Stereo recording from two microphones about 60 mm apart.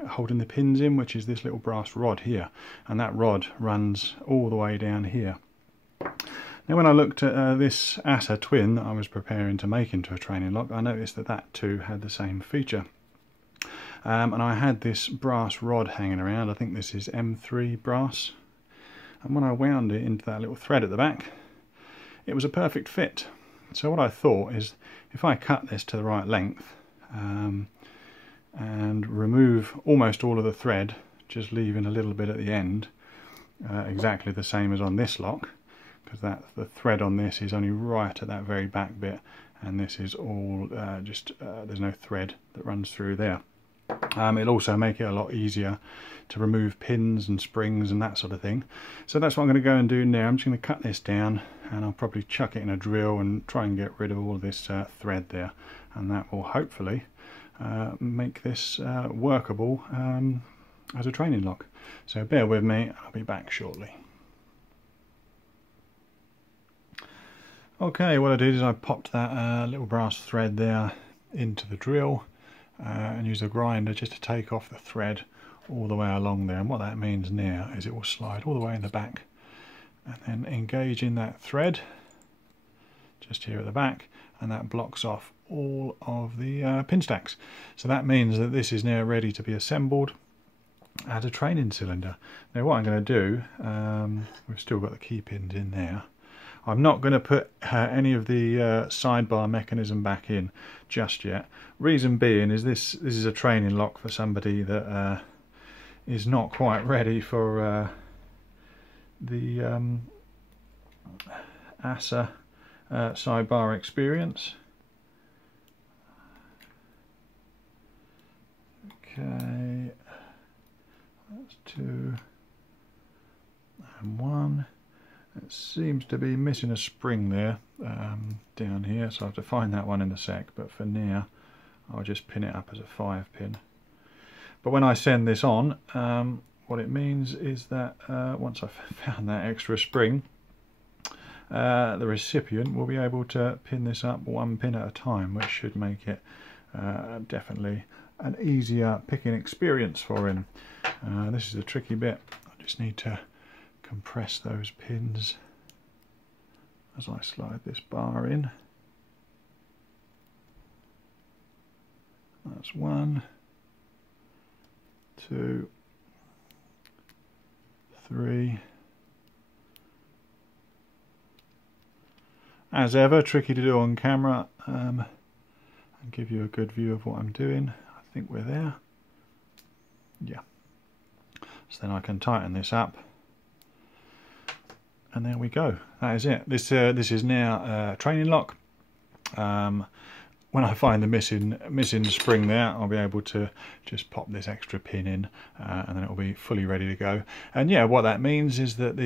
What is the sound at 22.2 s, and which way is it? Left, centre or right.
Speech, centre.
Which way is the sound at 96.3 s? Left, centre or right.
Centre.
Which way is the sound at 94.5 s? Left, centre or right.
Left.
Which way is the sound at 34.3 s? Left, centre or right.
Left.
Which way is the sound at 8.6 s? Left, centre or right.
Centre.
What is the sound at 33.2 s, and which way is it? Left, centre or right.
Speech, left.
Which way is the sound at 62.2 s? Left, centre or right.
Centre.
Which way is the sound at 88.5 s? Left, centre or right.
Centre.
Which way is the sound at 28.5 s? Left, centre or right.
Centre.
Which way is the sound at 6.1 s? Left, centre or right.
Left.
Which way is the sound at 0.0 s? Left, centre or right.
Centre.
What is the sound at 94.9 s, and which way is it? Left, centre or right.
Speech, centre.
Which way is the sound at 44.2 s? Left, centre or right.
Left.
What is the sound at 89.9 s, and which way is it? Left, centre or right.
Speech, left.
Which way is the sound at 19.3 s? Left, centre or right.
Centre.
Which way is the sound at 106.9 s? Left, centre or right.
Centre.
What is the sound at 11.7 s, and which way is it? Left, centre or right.
Speech, left.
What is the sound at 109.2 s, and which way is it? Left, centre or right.
Speech, right.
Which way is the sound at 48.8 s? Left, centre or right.
Left.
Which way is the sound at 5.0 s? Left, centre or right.
Left.